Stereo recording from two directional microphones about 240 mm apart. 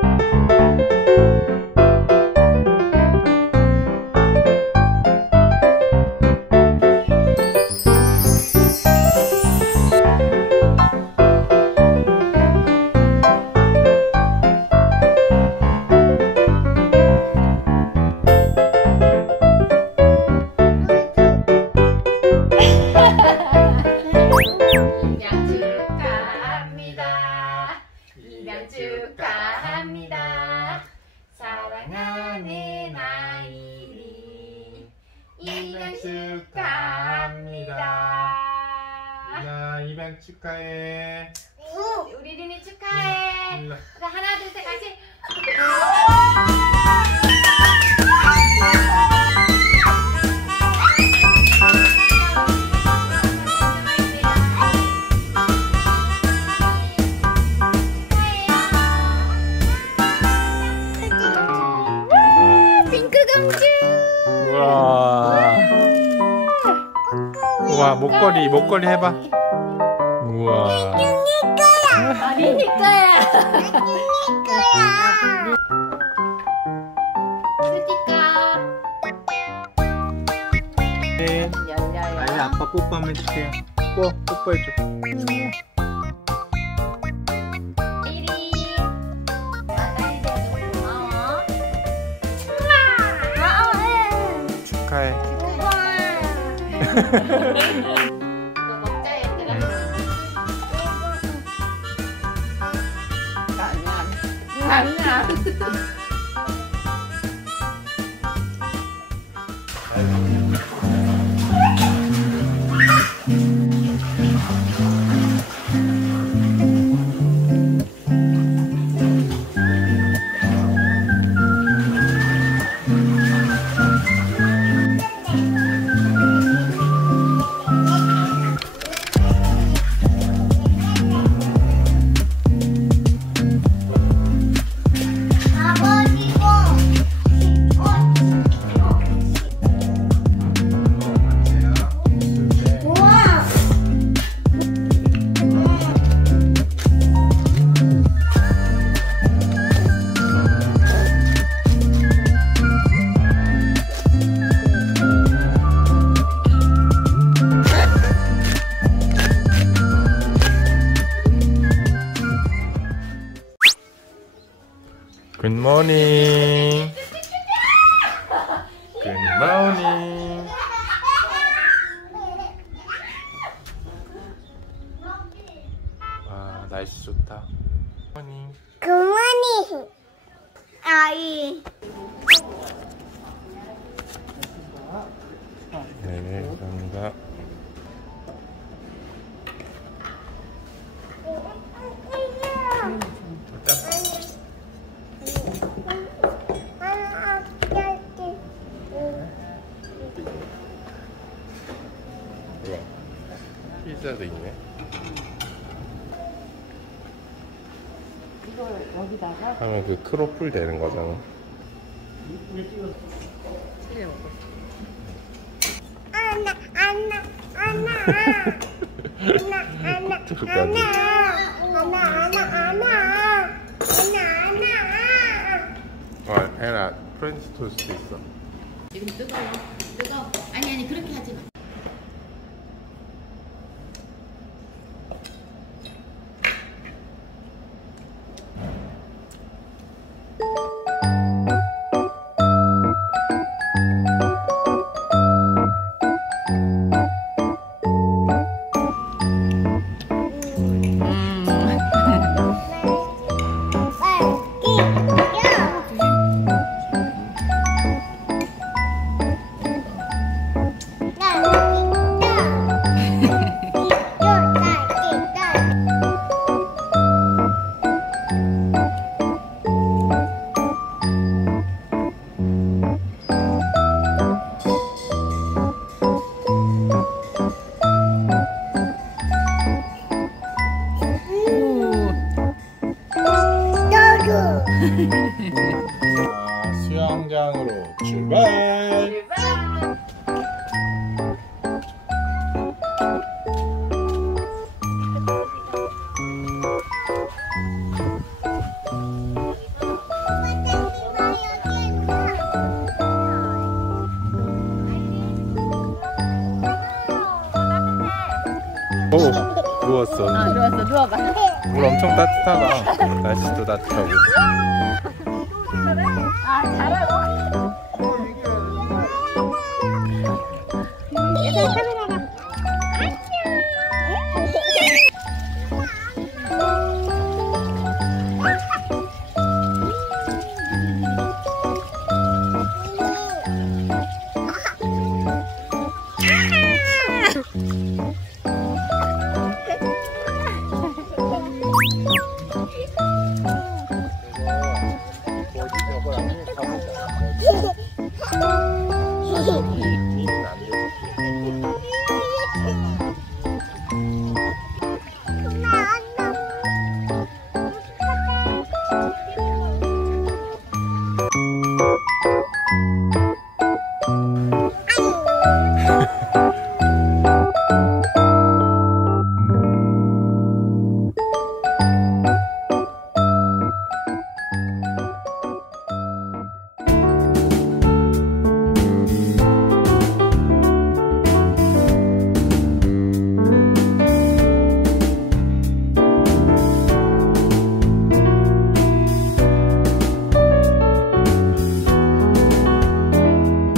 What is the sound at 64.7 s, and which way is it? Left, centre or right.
Cat, centre.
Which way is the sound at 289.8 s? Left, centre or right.
Centre.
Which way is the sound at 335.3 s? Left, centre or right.
Centre.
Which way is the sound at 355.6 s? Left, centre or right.
Centre.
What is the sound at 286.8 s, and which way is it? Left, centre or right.
Music, right.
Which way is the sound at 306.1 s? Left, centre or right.
Centre.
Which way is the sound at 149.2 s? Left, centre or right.
Centre.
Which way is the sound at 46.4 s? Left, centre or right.
Centre.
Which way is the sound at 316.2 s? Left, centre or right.
Centre.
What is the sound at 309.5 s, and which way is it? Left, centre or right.
A child's voice, centre.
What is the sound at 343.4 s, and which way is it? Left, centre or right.
Music, centre.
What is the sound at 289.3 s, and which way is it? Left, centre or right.
Music, centre.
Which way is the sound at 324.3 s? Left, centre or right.
Centre.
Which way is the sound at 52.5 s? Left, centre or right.
Centre.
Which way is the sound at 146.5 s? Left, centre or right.
Centre.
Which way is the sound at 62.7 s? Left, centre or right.
Left.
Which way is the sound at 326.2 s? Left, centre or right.
Centre.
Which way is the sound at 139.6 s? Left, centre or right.
Centre.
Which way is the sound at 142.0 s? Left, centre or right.
Centre.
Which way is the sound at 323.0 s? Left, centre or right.
Centre.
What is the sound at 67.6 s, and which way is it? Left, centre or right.
Music, centre.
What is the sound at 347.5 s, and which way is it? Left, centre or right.
Music, centre.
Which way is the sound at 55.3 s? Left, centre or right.
Centre.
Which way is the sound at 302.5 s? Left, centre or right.
Centre.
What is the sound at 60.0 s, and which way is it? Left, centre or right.
Music, centre.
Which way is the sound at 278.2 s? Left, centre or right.
Centre.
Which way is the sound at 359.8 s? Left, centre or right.
Centre.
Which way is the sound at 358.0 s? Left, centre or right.
Centre.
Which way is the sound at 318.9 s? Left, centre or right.
Centre.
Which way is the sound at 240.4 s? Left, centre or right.
Centre.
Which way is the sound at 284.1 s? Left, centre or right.
Centre.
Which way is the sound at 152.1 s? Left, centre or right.
Centre.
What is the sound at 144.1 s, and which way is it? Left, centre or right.
Music, centre.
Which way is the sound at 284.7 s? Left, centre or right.
Centre.